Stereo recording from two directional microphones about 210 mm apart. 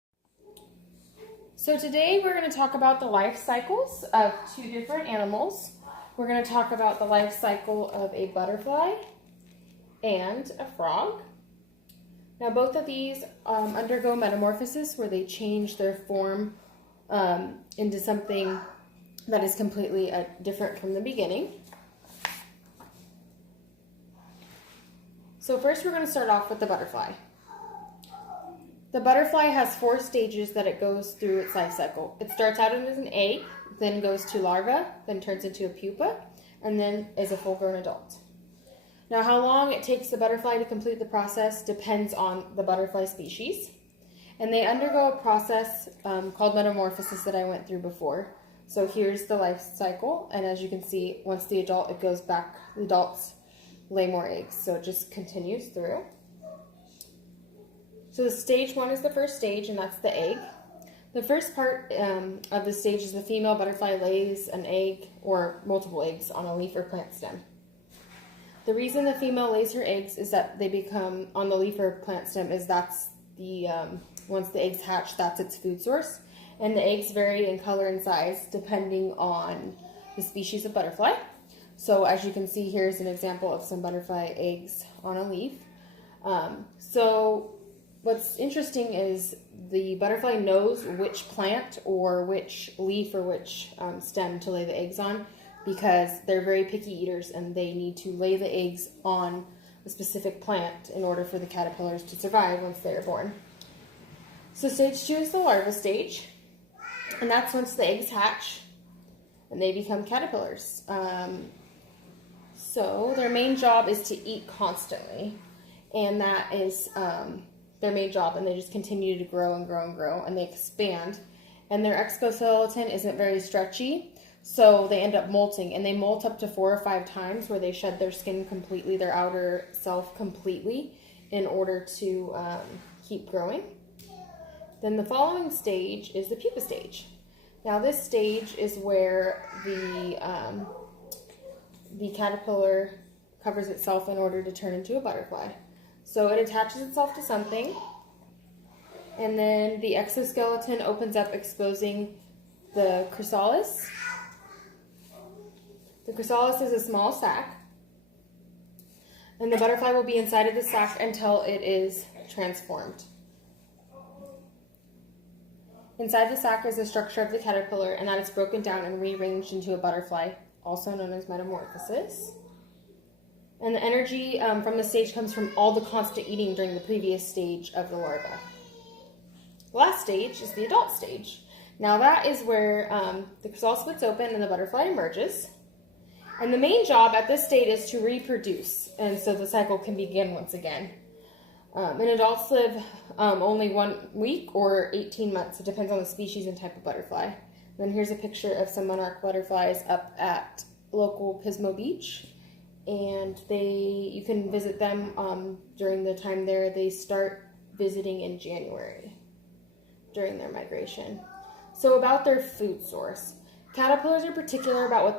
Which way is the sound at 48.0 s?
50° left (ahead or behind).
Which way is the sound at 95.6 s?
35° left (ahead or behind).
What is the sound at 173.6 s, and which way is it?
A woman's voice, 35° left (ahead or behind).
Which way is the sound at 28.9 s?
35° left (ahead or behind).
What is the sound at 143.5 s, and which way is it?
A woman's voice, 35° left (ahead or behind).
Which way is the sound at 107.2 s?
35° left (ahead or behind).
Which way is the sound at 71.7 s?
35° left (ahead or behind).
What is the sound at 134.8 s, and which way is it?
Speech, 30° left (ahead or behind).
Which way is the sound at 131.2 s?
35° left (ahead or behind).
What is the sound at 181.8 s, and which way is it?
A woman's voice, 35° left (ahead or behind).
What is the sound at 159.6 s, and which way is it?
A woman's voice, 35° left (ahead or behind).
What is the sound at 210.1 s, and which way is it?
A woman's voice, 30° left (ahead or behind).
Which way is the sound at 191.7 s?
35° left (ahead or behind).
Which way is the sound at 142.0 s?
35° left (ahead or behind).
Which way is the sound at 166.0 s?
35° left (ahead or behind).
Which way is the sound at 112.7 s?
35° left (ahead or behind).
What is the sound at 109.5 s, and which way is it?
A woman's voice, 30° left (ahead or behind).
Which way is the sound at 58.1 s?
30° left (ahead or behind).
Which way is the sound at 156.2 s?
35° left (ahead or behind).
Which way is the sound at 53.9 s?
35° left (ahead or behind).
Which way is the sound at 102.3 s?
35° left (ahead or behind).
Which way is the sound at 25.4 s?
30° left (ahead or behind).